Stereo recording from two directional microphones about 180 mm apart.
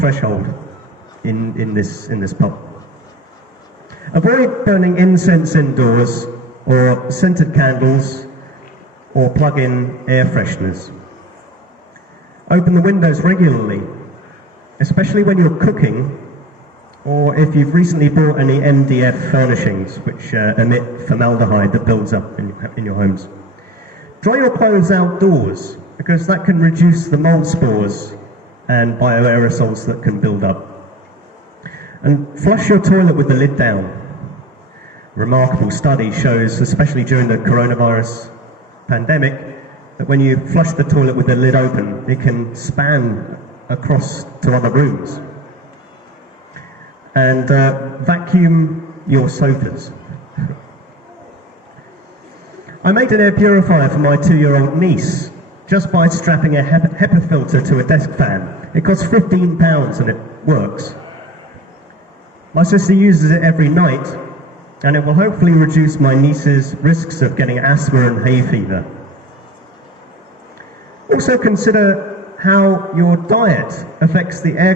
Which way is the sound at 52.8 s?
60° right (ahead or behind).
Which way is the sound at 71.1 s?
60° right (ahead or behind).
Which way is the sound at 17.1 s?
55° right (ahead or behind).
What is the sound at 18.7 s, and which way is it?
A man's voice, 55° right (ahead or behind).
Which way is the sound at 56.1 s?
60° right (ahead or behind).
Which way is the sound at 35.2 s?
55° right (ahead or behind).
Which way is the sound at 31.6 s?
60° right (ahead or behind).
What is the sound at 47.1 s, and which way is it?
A man's voice, 55° right (ahead or behind).